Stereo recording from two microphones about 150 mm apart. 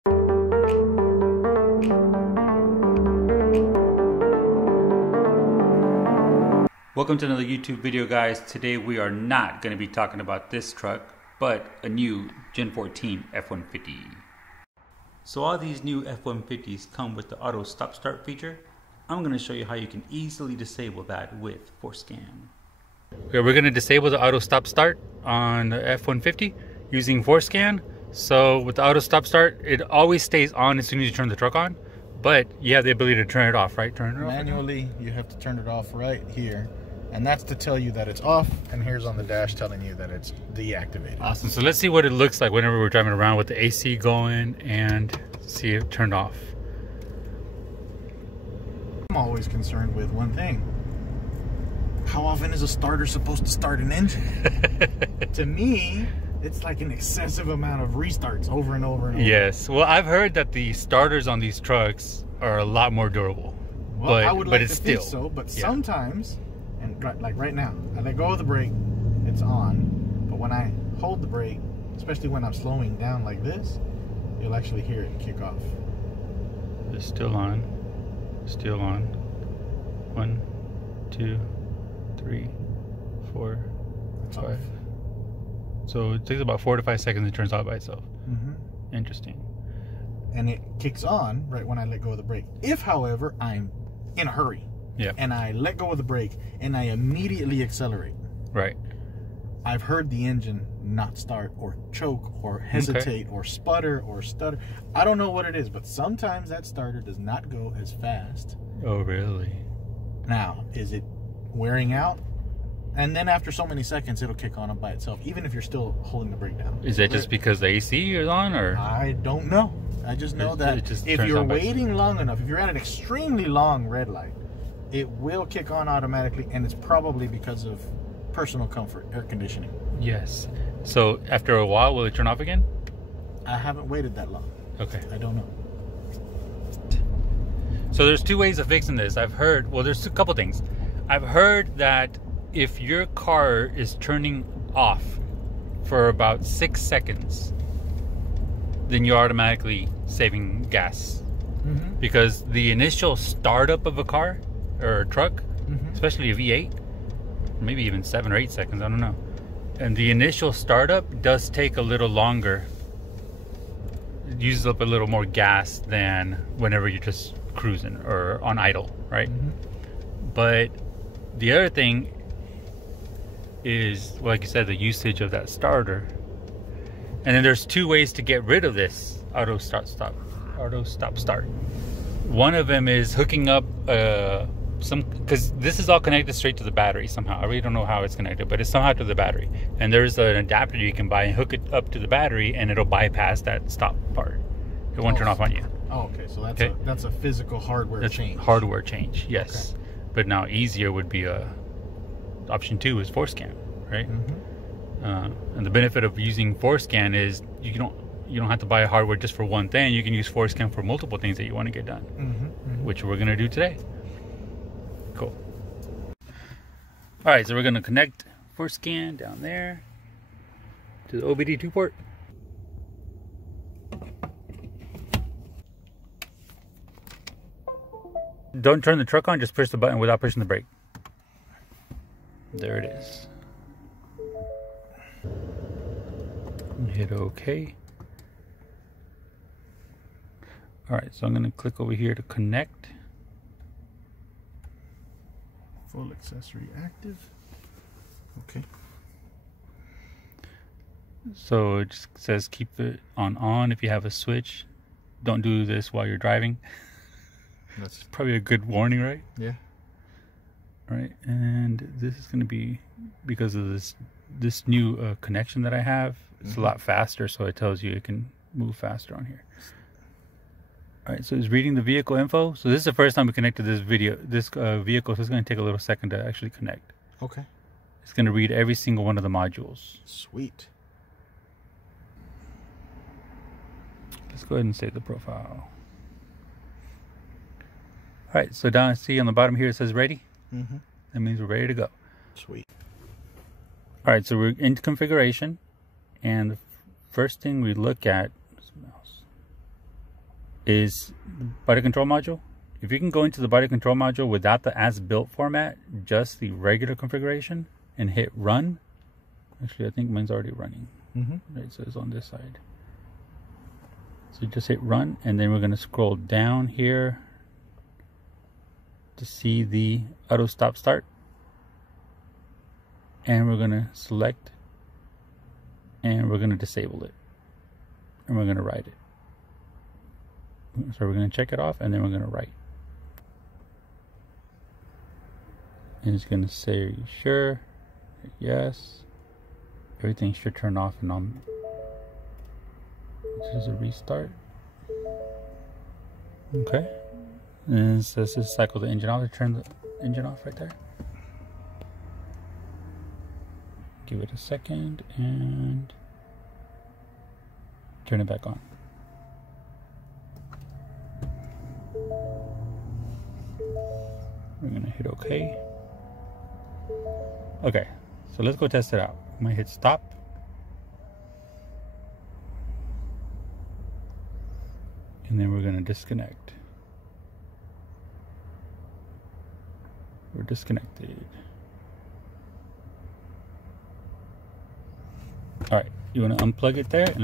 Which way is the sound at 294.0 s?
25° right (ahead or behind).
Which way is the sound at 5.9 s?
Centre (ahead or behind).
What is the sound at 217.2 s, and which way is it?
Speech, centre (ahead or behind).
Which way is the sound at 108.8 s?
10° right (ahead or behind).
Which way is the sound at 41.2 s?
15° right (ahead or behind).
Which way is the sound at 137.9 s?
15° right (ahead or behind).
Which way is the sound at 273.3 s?
15° right (ahead or behind).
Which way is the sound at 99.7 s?
80° left.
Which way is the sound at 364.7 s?
50° right (ahead or behind).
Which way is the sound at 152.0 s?
10° right (ahead or behind).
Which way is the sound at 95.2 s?
85° left.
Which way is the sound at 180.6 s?
30° right (ahead or behind).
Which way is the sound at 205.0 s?
15° right (ahead or behind).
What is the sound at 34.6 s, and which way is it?
Speech, 90° left.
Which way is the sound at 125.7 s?
75° left (ahead or behind).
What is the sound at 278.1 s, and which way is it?
Speech, 15° right (ahead or behind).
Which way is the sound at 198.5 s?
10° right (ahead or behind).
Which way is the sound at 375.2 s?
55° right (ahead or behind).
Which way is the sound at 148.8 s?
15° right (ahead or behind).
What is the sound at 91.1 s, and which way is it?
Speech, 80° left.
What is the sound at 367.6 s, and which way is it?
Speech, 55° right (ahead or behind).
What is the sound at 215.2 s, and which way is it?
Speech, 10° right (ahead or behind).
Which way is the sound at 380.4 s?
55° right (ahead or behind).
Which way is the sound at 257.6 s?
10° right (ahead or behind).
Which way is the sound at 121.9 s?
85° left.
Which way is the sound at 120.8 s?
10° right (ahead or behind).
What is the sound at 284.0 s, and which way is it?
Speech, 15° right (ahead or behind).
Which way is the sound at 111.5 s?
90° left.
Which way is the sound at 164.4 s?
10° right (ahead or behind).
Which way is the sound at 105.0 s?
90° left.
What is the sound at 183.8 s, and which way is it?
Speech, 5° right (ahead or behind).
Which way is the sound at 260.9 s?
10° right (ahead or behind).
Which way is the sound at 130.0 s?
15° right (ahead or behind).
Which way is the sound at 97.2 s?
90° left.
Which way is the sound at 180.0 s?
15° right (ahead or behind).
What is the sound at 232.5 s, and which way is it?
Speech, centre (ahead or behind).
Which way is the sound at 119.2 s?
90° left.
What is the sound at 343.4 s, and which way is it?
Speech, 35° right (ahead or behind).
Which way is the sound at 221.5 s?
70° right (ahead or behind).